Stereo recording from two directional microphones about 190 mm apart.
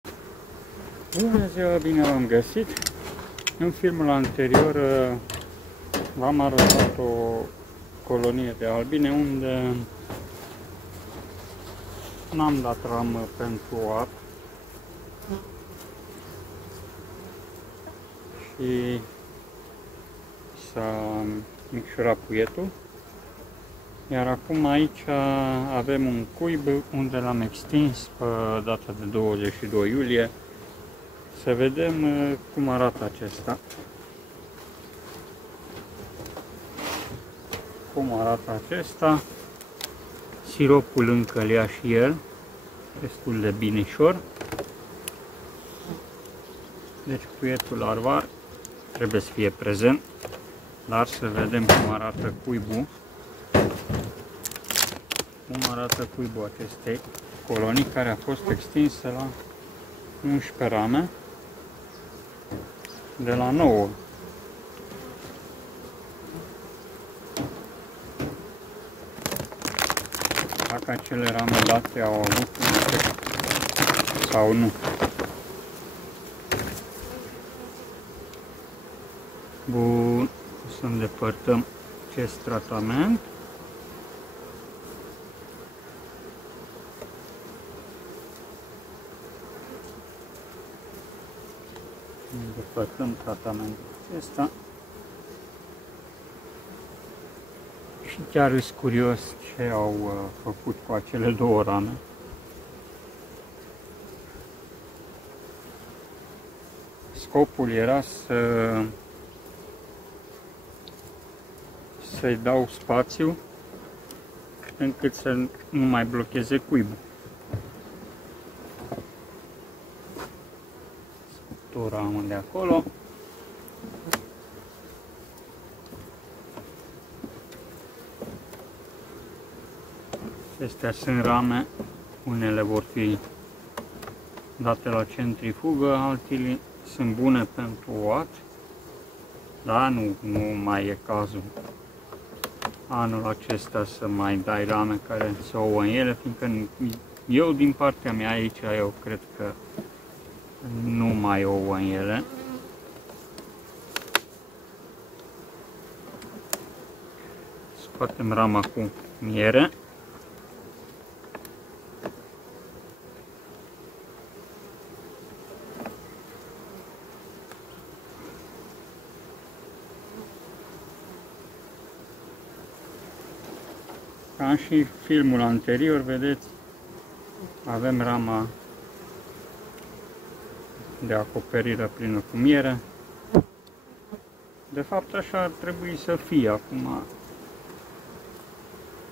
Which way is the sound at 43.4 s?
5° right (ahead or behind).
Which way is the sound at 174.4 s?
5° right (ahead or behind).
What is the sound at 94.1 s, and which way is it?
Bee, 15° right (ahead or behind).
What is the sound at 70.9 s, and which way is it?
Speech, 10° right (ahead or behind).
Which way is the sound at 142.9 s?
Centre (ahead or behind).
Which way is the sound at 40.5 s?
Centre (ahead or behind).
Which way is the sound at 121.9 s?
5° left (ahead or behind).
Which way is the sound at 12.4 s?
5° left (ahead or behind).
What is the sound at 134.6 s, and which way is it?
Speech, centre (ahead or behind).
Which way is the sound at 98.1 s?
Centre (ahead or behind).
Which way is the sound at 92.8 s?
10° right (ahead or behind).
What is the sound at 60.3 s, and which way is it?
Speech, 5° right (ahead or behind).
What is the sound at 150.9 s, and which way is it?
Speech, 5° right (ahead or behind).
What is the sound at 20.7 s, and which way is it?
Speech, centre (ahead or behind).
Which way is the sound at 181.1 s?
5° right (ahead or behind).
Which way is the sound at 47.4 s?
10° right (ahead or behind).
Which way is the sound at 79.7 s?
5° right (ahead or behind).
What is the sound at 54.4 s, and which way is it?
Typewriter, 5° left (ahead or behind).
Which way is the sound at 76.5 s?
60° left (ahead or behind).